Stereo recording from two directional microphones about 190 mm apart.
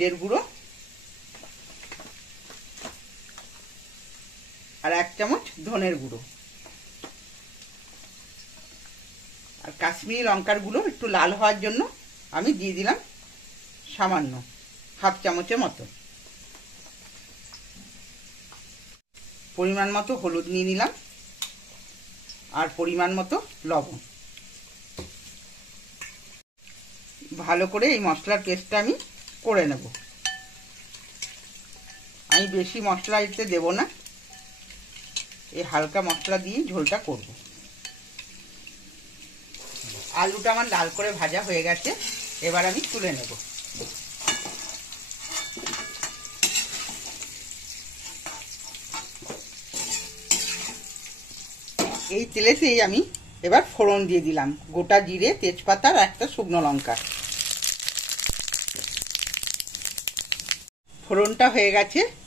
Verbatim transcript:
এর গুঁড়ো আর এক চামচ ধনের গুঁড়ো আর কাশ্মীরি লঙ্কার গুঁড়ো একটু লাল হওয়ার জন্য আমি দিয়ে দিলাম সামান্য হাফ চামচের মতো। পরিমাণ মতো হলুদ নিয়ে নিলাম আর পরিমাণ মতো লবণ। ভালো করে এই মশলার পেস্টটা আমি করে নেব। আমি বেশি মশলা এতে দেব না, এই হালকা মশলা দিয়ে ঝোলটা করব। আলুটা আমার লাল করে ভাজা হয়ে গেছে, এবার আমি তুলে নেব। এই তেলেতেই আমি এবার ফোড়ন দিয়ে দিলাম গোটা জিরে, তেজপাতা আর একটা শুকনো লঙ্কা। ফোড়নটা হয়ে গেছে,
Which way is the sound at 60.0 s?
20° left (ahead or behind).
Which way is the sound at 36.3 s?
10° left (ahead or behind).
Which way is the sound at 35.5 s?
Centre (ahead or behind).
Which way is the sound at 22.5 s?
Centre (ahead or behind).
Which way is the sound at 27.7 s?
Centre (ahead or behind).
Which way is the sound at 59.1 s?
25° left (ahead or behind).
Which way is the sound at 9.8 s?
Centre (ahead or behind).